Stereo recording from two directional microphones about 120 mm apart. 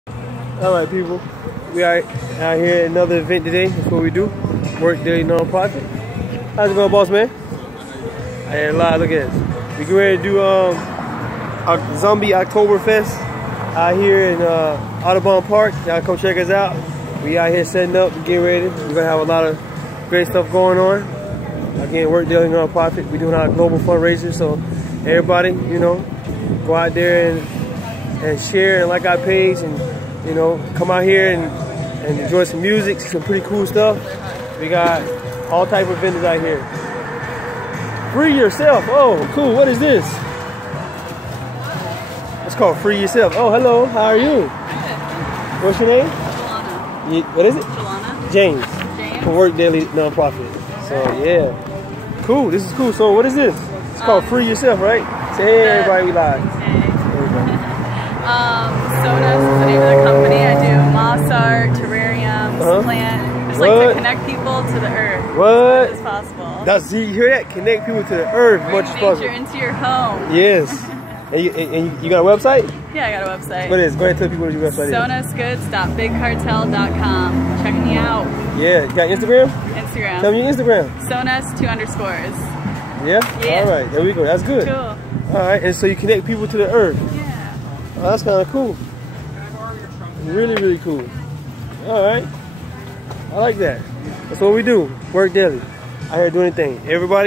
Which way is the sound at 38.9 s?
30° left (ahead or behind).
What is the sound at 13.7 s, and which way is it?
Speech, 15° left (ahead or behind).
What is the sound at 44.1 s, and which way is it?
Speech, 45° left (ahead or behind).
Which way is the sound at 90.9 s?
40° left (ahead or behind).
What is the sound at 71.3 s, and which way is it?
Speech, 60° left (ahead or behind).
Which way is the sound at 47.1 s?
55° left (ahead or behind).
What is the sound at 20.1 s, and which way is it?
Speech, 20° left (ahead or behind).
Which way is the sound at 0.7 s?
35° left (ahead or behind).